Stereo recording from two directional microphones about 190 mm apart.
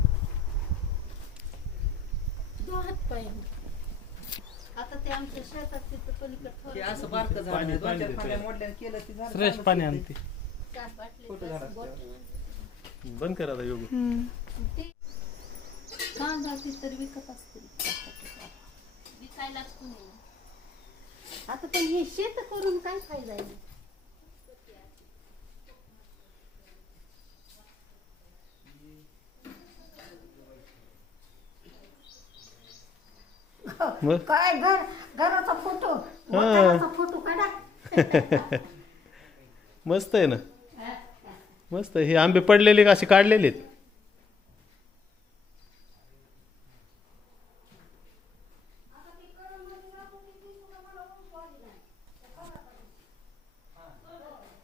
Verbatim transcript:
आता ते आमच्या शेतात तिथं पलीकडे असं बारकं झालं दोन चार पाण्या मोडल्याने केलं की झालं फ्रेश पाणी आणते चार बाटली बंद करा आता योग कांदा तर विकत असतील विकायलाच कोणी आता पण हे शेत करून काय फायदा आहे काय घर घराचा फोटो घराचा फोटो काढा मस्त आहे ना मस्त हे आंबे पडलेले का असे काढलेले आहेत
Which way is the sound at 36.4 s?
Centre (ahead or behind).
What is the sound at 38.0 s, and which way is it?
A man's voice, centre (ahead or behind).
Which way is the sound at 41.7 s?
5° right (ahead or behind).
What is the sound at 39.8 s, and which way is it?
A man's voice, centre (ahead or behind).